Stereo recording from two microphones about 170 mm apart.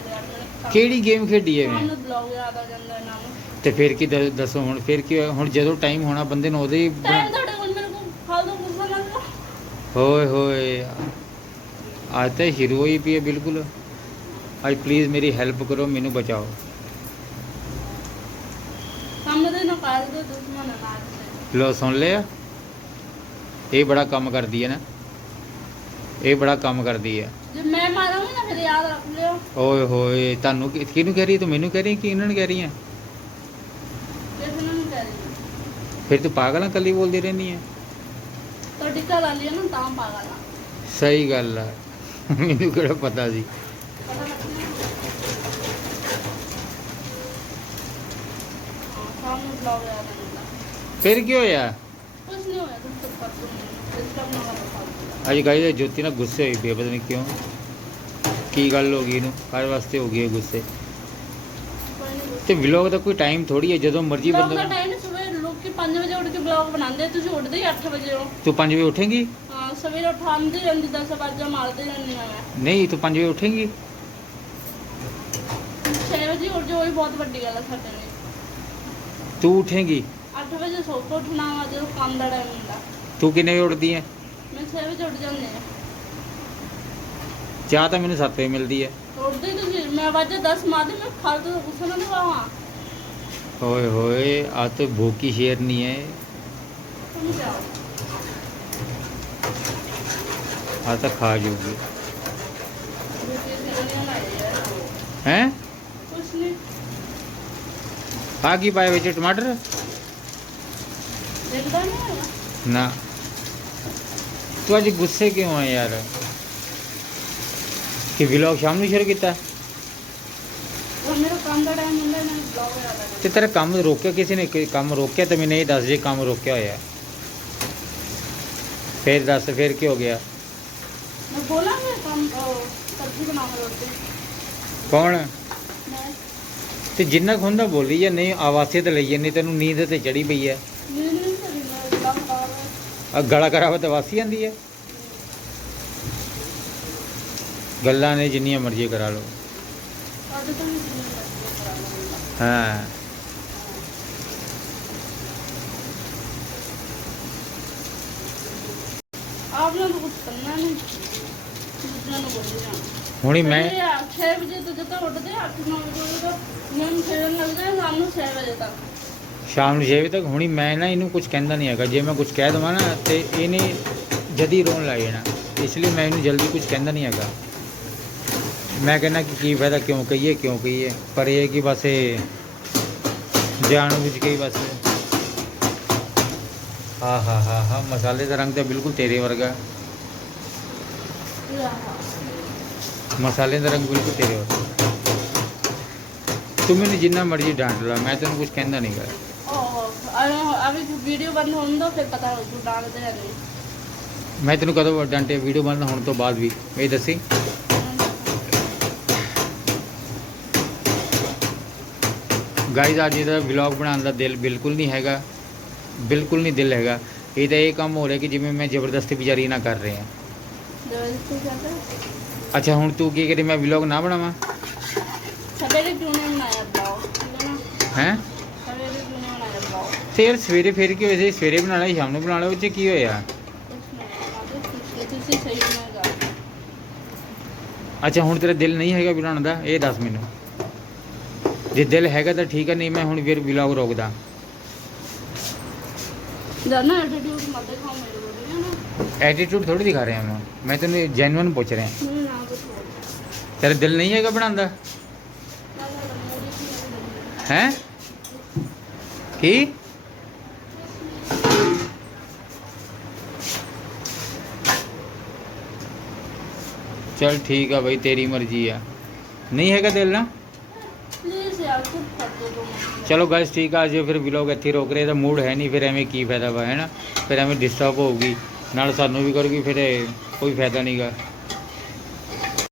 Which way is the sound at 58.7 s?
Centre (ahead or behind).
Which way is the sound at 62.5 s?
5° right (ahead or behind).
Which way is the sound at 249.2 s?
10° right (ahead or behind).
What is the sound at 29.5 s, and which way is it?
A man's voice, 5° right (ahead or behind).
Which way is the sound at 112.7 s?
Centre (ahead or behind).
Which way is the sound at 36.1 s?
5° right (ahead or behind).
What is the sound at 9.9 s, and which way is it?
Speech, centre (ahead or behind).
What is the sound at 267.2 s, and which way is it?
A man's voice, 5° right (ahead or behind).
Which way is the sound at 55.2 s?
Centre (ahead or behind).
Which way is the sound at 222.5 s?
5° right (ahead or behind).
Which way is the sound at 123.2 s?
Centre (ahead or behind).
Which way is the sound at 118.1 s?
Centre (ahead or behind).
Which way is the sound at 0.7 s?
Centre (ahead or behind).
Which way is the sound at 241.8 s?
Centre (ahead or behind).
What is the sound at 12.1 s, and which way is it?
Speech, centre (ahead or behind).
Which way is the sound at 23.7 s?
Centre (ahead or behind).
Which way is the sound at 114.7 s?
5° right (ahead or behind).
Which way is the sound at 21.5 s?
5° right (ahead or behind).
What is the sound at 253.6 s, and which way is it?
Speech, centre (ahead or behind).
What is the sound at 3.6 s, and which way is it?
Speech, centre (ahead or behind).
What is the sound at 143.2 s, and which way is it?
Speech, 5° right (ahead or behind).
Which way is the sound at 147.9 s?
5° right (ahead or behind).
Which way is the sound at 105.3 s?
5° right (ahead or behind).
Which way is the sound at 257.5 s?
Centre (ahead or behind).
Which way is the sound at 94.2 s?
5° right (ahead or behind).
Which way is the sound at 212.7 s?
Centre (ahead or behind).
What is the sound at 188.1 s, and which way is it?
Speech, centre (ahead or behind).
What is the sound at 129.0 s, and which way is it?
Speech, centre (ahead or behind).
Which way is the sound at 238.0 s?
Centre (ahead or behind).